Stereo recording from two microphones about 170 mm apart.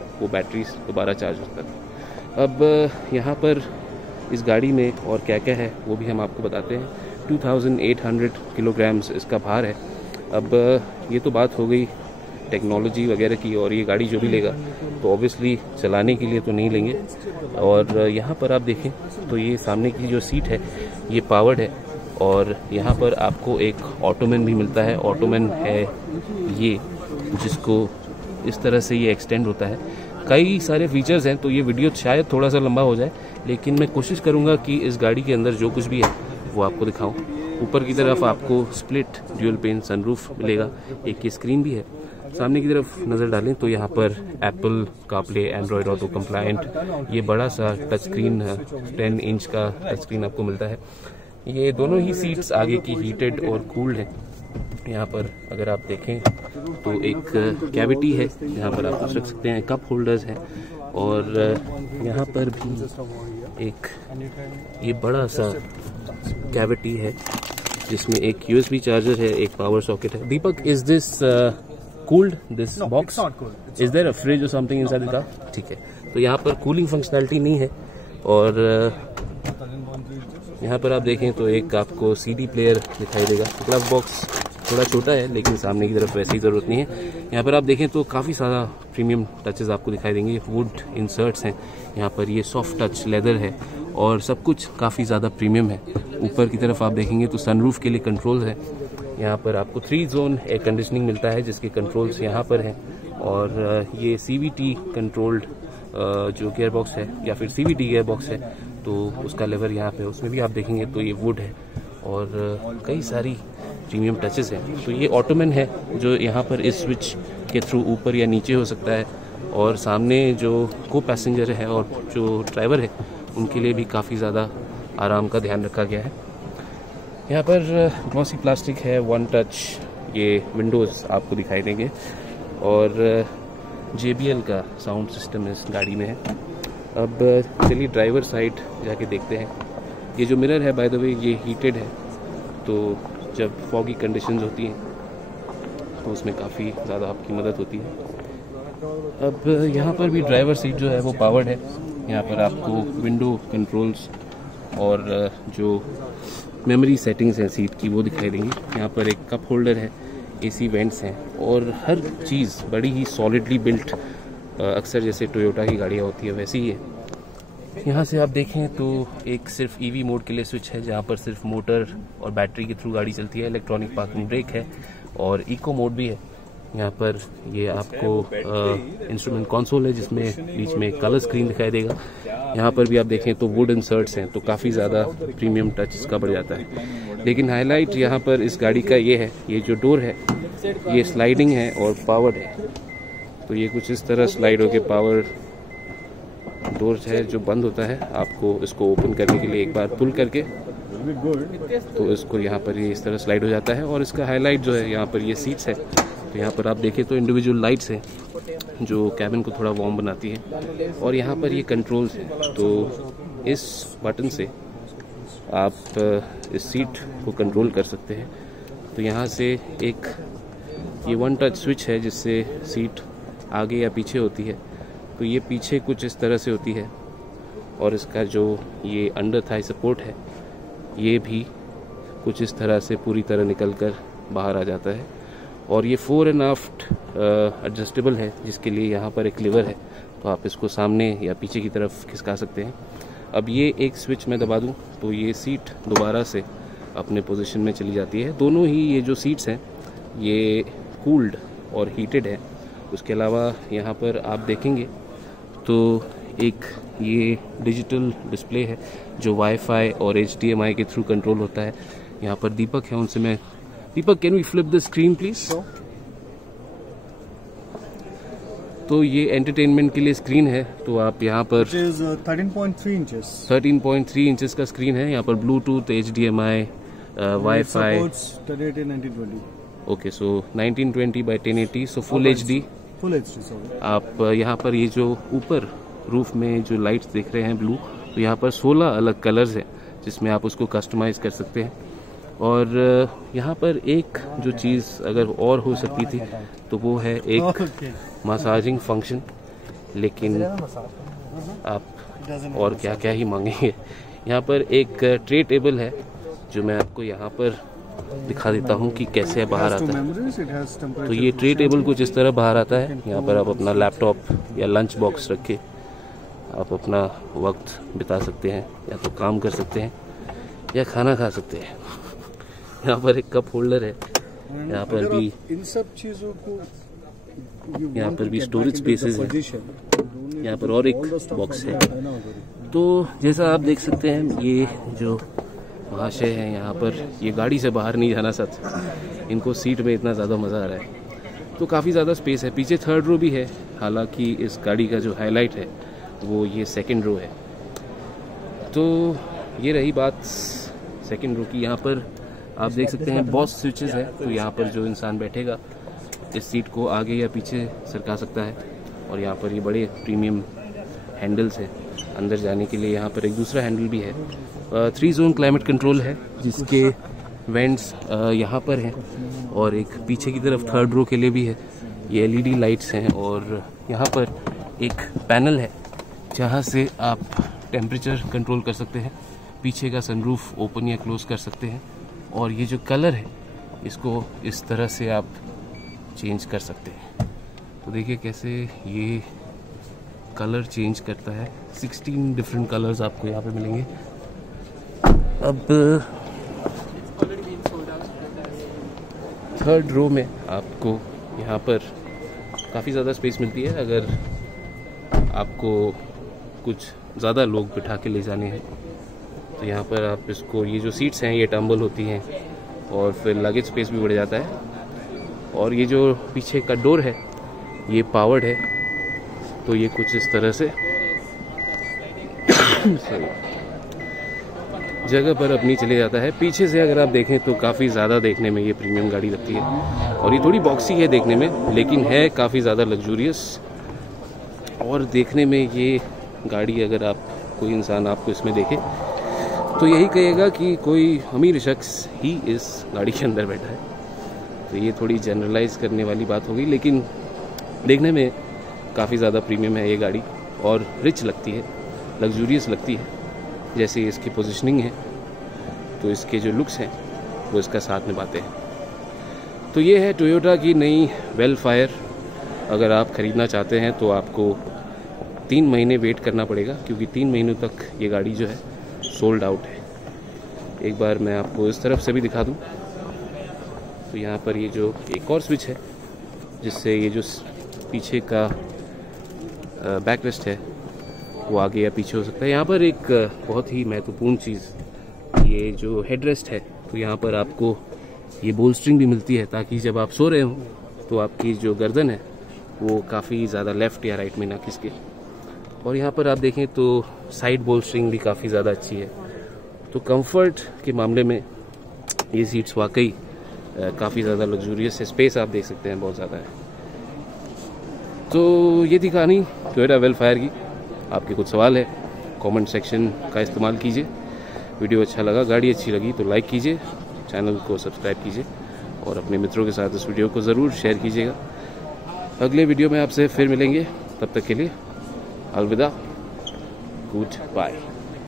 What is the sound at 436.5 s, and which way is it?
Speech, centre (ahead or behind).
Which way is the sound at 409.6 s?
Centre (ahead or behind).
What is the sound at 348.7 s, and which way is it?
Speech, centre (ahead or behind).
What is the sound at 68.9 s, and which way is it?
A man's voice, 5° right (ahead or behind).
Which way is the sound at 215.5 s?
10° right (ahead or behind).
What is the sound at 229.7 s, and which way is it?
Speech, centre (ahead or behind).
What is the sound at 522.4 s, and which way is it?
A man's voice, centre (ahead or behind).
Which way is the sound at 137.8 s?
10° right (ahead or behind).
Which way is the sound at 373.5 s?
15° left (ahead or behind).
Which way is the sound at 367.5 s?
5° right (ahead or behind).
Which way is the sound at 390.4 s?
5° right (ahead or behind).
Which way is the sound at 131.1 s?
15° right (ahead or behind).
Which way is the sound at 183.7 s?
5° left (ahead or behind).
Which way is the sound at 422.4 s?
10° left (ahead or behind).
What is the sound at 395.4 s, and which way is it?
Speech, 10° right (ahead or behind).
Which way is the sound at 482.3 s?
Centre (ahead or behind).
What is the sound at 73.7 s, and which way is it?
A man's voice, 10° right (ahead or behind).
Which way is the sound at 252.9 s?
Centre (ahead or behind).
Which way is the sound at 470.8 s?
Centre (ahead or behind).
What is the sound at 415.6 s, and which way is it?
Speech, centre (ahead or behind).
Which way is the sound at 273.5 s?
5° left (ahead or behind).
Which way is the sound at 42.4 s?
10° right (ahead or behind).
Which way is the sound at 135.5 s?
10° right (ahead or behind).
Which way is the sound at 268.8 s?
Centre (ahead or behind).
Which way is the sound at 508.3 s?
Centre (ahead or behind).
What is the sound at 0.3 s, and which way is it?
Speech, centre (ahead or behind).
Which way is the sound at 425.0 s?
5° left (ahead or behind).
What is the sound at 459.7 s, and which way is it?
Speech, centre (ahead or behind).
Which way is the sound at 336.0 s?
Centre (ahead or behind).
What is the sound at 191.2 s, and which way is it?
Speech, centre (ahead or behind).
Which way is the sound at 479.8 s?
Centre (ahead or behind).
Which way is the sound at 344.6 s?
Centre (ahead or behind).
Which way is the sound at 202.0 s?
Centre (ahead or behind).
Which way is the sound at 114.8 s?
Centre (ahead or behind).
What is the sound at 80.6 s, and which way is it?
A man's voice, 10° right (ahead or behind).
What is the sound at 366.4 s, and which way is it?
Speech, 25° right (ahead or behind).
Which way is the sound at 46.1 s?
10° right (ahead or behind).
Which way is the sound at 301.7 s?
Centre (ahead or behind).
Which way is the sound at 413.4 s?
Centre (ahead or behind).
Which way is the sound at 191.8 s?
15° right (ahead or behind).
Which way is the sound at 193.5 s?
Centre (ahead or behind).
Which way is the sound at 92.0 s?
Centre (ahead or behind).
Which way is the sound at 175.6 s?
10° left (ahead or behind).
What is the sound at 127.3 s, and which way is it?
A man's voice, 5° right (ahead or behind).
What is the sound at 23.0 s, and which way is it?
Speech, 5° right (ahead or behind).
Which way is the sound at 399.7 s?
20° right (ahead or behind).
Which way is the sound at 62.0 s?
15° right (ahead or behind).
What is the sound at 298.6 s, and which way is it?
Speech, centre (ahead or behind).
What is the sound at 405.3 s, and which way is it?
Speech, 5° left (ahead or behind).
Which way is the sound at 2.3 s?
Centre (ahead or behind).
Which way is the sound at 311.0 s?
5° left (ahead or behind).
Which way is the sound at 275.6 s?
5° right (ahead or behind).